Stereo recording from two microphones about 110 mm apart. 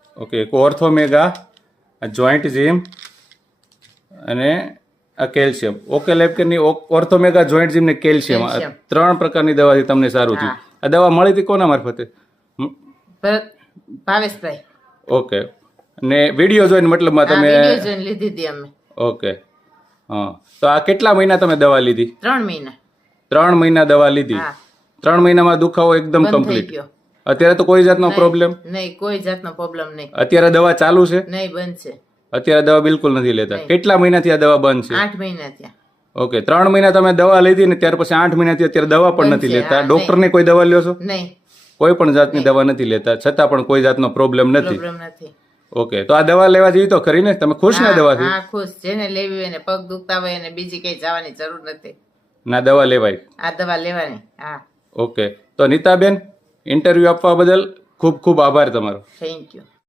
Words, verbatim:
Okay, કોર્થોમેગા, joint gym અને આ calcium. Okay લેબકેરની ઓર્થોમેગા, joint gym ને કેલ્શિયમ, ત્રણ પ્રકારની દવાથી તમને સારું થયું. આ દવા મળી હતી કોના મારફતે? ભાવેશભાઈ. ઓકે, ને વિડીયો જોઈને મતલબમાં તમે વિડીયો જોઈને લીધી હતી અમે. ઓકે, હા. તો આ કેટલા મહિના તમે દવા લીધી? ત્રણ મહિના. ત્રણ મહિના દવા લીધી. ત્રણ મહિનામાં દુખાવો એકદમ કમ્પ્લીટ. અત્યારે તો કોઈ જાતનો પ્રોબ્લેમ નહીં? કોઈ જાતનો પ્રોબ્લેમ નહીં. અત્યારે દવા ચાલુ છે? નહીં, બંધ છે. અત્યારે દવા બિલકુલ નથી લેતા. કેટલા મહિનાથી આ દવા બંધ છે? આઠ મહિના થયા. ઓકે, ત્રણ મહિના તમે દવા લીધી ને ત્યાર પછી આઠ મહિનાથી અત્યારે દવા પણ નથી લેતા. ડોક્ટર ને કોઈ દવા લ્યો છો? નહીં, કોઈ પણ જાતની દવા નથી લેતા, છતાં પણ કોઈ જાતનો પ્રોબ્લેમ નથી. ઓકે, તો આ દવા લેવા જેવી તો ખરી ને? તમે ખુશ ને દવાથી? હા, ખુશ. જેને લેવી હોય ને પગ દુખતા હોય અને બીજી કઈ જવાની જરૂર નથી. ના, દવા લેવાય. આ દવા લેવાની. હા. ઓકે, તો નીતાબેન, ઇન્ટરવ્યુ આપવા બદલ ખૂબ ખૂબ આભાર તમારો. Thank you.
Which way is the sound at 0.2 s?
5° left (ahead or behind).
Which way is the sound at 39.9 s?
5° left (ahead or behind).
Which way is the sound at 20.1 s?
Centre (ahead or behind).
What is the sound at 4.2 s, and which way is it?
Speech, centre (ahead or behind).